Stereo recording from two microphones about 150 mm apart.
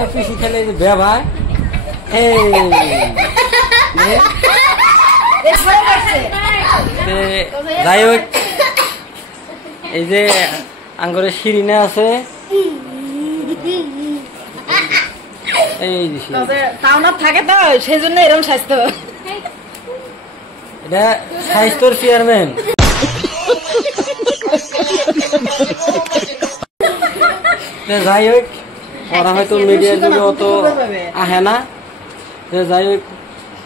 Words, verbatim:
শিখালে বেয়া ভাই যাই হোক এই যে আঙ্গরে শিরিনা আছে এই টাউনত থাকে তো সেই জন্য এরকম স্বাস্থ্য এটা স্বাস্থ্যর চেয়ারম্যান যাই হোক ওরা হয়তো মিডিয়ার জন্য অত আহে না যাই হোক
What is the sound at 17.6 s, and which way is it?
Speech, 50° right (ahead or behind).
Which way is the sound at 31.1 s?
10° left (ahead or behind).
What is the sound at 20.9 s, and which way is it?
Speech, 20° left (ahead or behind).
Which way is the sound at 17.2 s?
75° right (ahead or behind).